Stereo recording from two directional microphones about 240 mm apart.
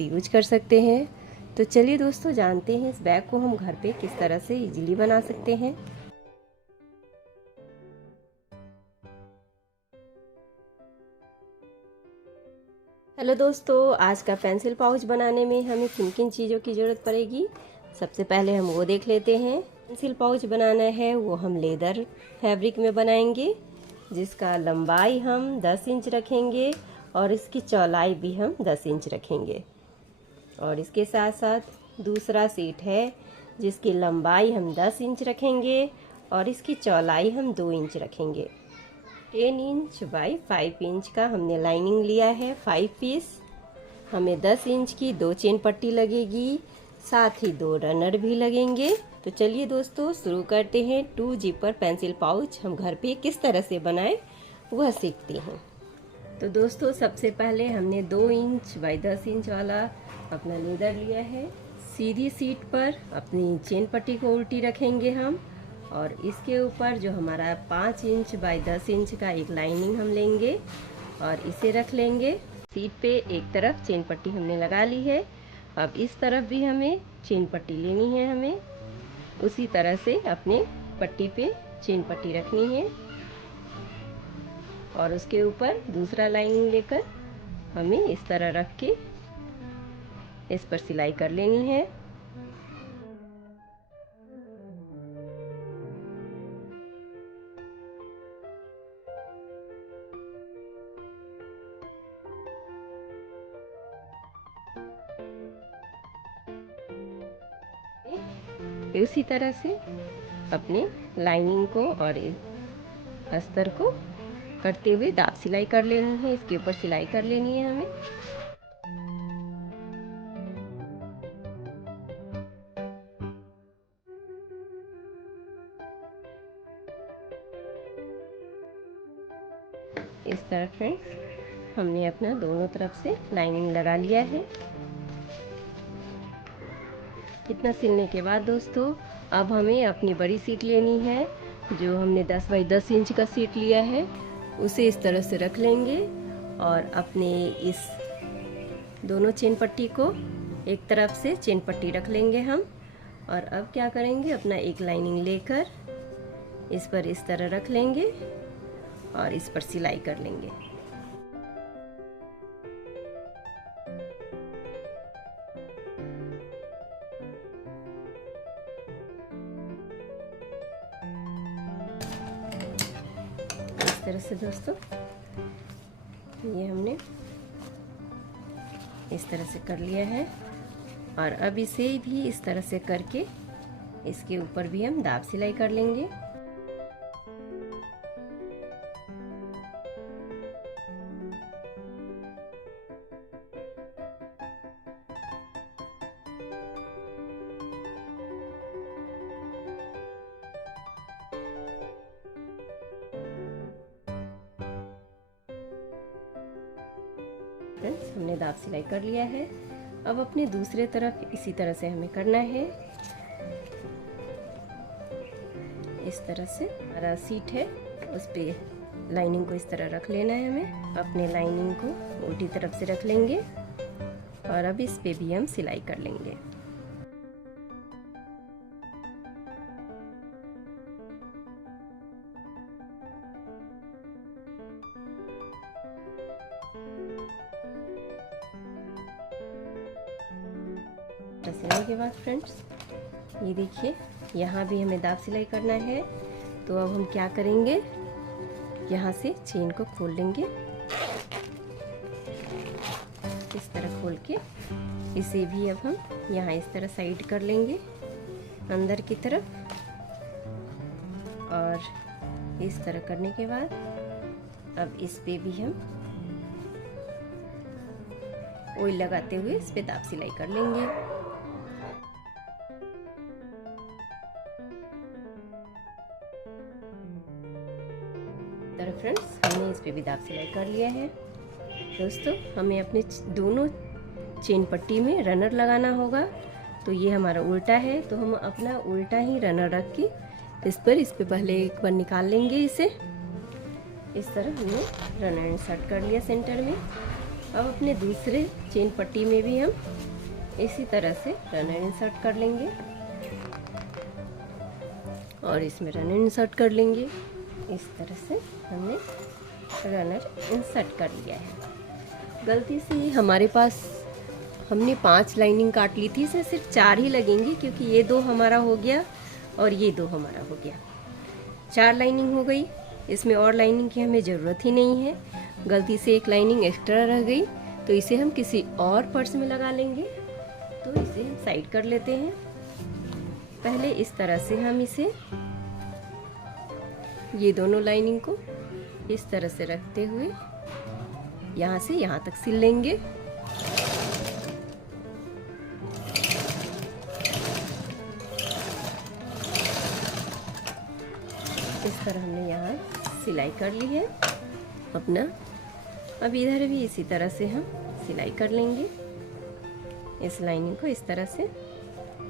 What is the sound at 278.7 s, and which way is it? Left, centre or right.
A woman's voice, right.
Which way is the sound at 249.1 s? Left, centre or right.
Right.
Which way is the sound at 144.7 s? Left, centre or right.
Right.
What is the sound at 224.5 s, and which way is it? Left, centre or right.
Speech, right.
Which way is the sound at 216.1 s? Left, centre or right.
Right.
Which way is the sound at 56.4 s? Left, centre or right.
Right.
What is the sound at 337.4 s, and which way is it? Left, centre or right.
A woman's voice, right.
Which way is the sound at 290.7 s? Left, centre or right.
Right.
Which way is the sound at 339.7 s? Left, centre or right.
Right.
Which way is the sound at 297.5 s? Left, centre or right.
Right.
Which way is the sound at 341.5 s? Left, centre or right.
Right.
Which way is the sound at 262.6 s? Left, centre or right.
Right.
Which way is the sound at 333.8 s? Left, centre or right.
Right.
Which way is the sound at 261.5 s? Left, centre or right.
Right.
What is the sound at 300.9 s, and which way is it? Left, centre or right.
Speech, right.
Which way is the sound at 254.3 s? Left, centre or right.
Right.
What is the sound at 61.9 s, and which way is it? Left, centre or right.
Speech, right.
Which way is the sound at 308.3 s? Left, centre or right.
Right.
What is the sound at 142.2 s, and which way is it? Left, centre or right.
Speech, right.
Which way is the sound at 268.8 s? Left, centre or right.
Right.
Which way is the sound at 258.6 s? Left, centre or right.
Right.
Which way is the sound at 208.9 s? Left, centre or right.
Right.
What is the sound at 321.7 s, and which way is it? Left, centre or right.
A woman's voice, right.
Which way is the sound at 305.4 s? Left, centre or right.
Right.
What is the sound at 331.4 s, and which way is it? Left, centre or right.
A woman's voice, right.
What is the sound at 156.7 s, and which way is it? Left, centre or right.
A woman's voice, right.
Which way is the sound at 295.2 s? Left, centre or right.
Right.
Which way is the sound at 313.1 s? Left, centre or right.
Right.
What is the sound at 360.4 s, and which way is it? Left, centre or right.
A woman's voice, right.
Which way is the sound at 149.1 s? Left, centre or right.
Right.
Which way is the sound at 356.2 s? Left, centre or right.
Right.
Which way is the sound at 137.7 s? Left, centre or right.
Right.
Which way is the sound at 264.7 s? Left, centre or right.
Right.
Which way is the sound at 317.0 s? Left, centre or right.
Right.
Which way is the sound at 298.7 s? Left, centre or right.
Right.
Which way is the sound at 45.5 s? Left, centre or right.
Right.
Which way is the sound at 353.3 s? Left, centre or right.
Right.